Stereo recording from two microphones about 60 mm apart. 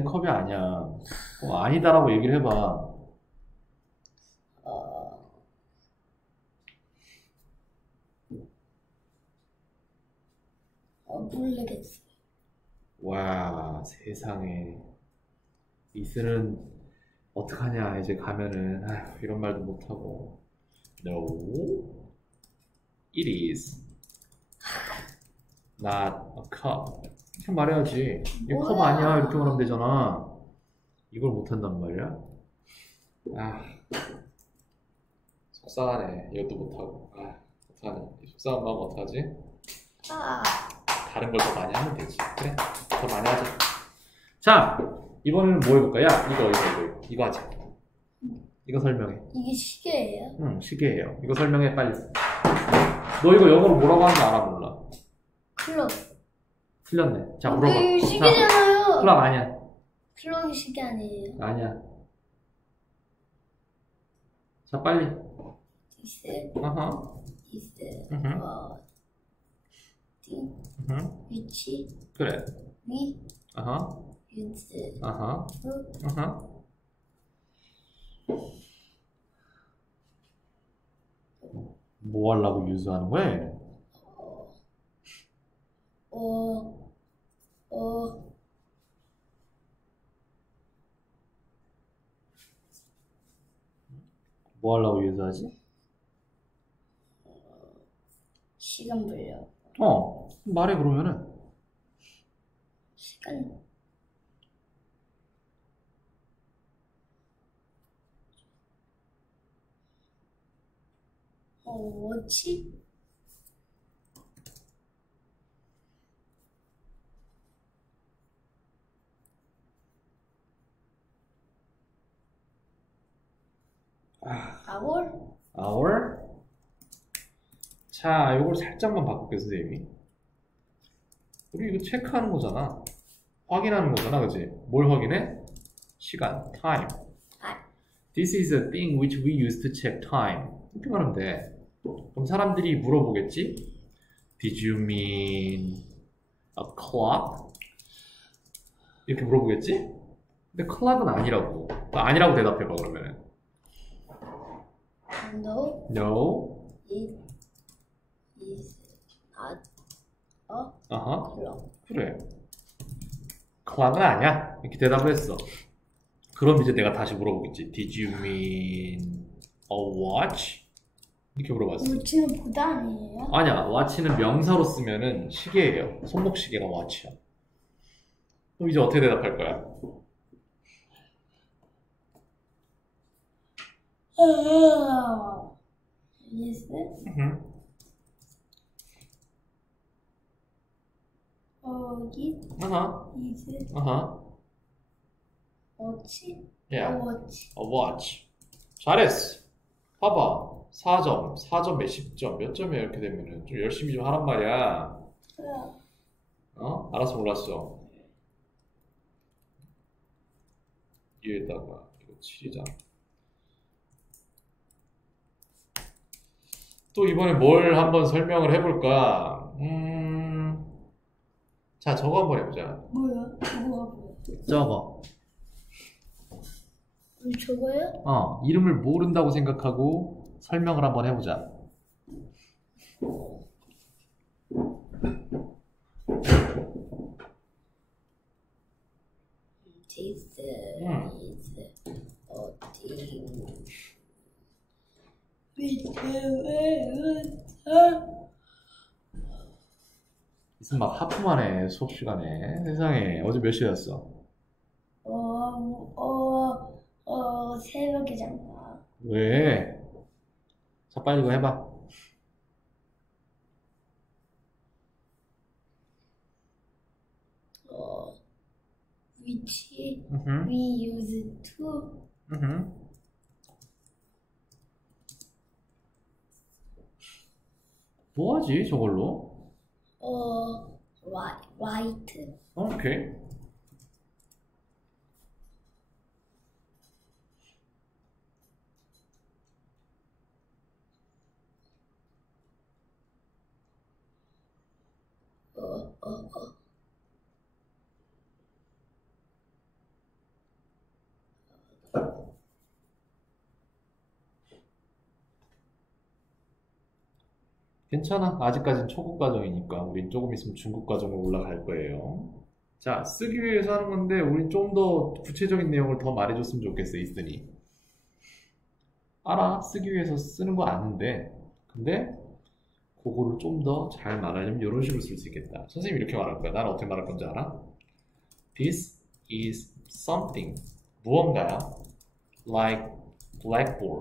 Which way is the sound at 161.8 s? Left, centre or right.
Centre.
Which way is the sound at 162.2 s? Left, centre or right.
Right.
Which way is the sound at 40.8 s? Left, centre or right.
Centre.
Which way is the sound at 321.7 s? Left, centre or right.
Right.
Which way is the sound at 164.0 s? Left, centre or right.
Centre.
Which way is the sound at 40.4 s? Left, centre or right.
Centre.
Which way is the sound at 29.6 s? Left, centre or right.
Centre.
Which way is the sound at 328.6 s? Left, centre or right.
Centre.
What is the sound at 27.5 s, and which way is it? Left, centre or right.
Speech, centre.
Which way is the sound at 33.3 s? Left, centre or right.
Centre.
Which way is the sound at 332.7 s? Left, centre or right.
Centre.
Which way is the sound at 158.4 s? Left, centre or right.
Right.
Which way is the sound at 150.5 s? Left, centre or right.
Right.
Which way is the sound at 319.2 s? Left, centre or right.
Centre.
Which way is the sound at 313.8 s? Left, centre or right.
Centre.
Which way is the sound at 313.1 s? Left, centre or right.
Right.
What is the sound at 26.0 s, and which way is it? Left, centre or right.
Speech, centre.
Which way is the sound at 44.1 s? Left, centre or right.
Right.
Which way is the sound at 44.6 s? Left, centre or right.
Centre.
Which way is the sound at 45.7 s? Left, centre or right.
Right.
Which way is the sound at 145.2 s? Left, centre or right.
Centre.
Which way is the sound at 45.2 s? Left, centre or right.
Right.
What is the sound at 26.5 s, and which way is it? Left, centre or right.
Speech, centre.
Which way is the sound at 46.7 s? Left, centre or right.
Centre.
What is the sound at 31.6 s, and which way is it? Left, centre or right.
Speech, right.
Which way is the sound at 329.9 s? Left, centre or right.
Centre.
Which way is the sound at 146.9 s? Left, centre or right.
Centre.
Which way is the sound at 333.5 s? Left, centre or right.
Centre.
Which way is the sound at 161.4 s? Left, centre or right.
Centre.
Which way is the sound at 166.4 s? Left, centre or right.
Centre.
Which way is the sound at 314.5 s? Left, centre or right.
Right.